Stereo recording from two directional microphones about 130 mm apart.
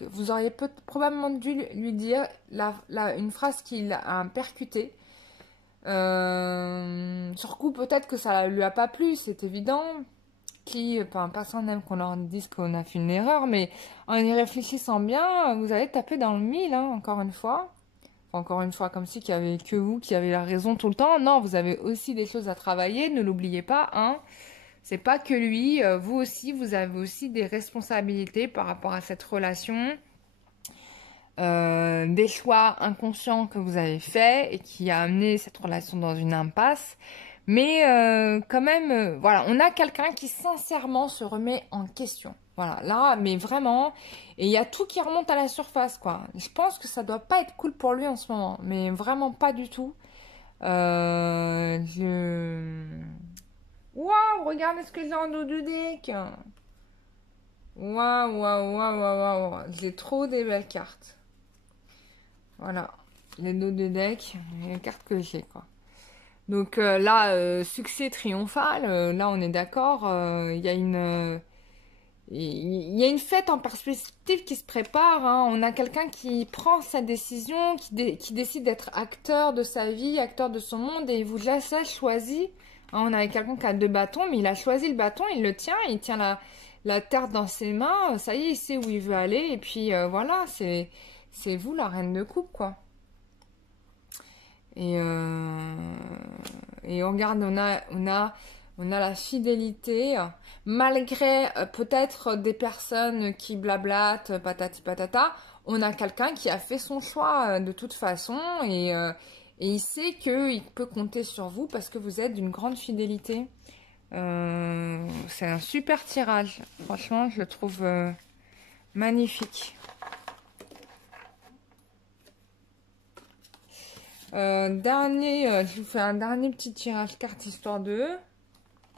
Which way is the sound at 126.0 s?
30° left (ahead or behind).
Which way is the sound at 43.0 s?
45° left (ahead or behind).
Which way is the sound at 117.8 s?
90° left.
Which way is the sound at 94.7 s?
45° left (ahead or behind).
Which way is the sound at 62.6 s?
35° left (ahead or behind).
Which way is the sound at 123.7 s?
55° left (ahead or behind).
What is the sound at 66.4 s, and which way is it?
Speech, 15° left (ahead or behind).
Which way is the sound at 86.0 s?
45° left (ahead or behind).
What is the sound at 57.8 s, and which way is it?
Speech, 35° left (ahead or behind).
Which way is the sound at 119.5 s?
60° left (ahead or behind).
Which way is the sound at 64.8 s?
55° left (ahead or behind).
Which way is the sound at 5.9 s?
30° left (ahead or behind).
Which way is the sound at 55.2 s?
5° left (ahead or behind).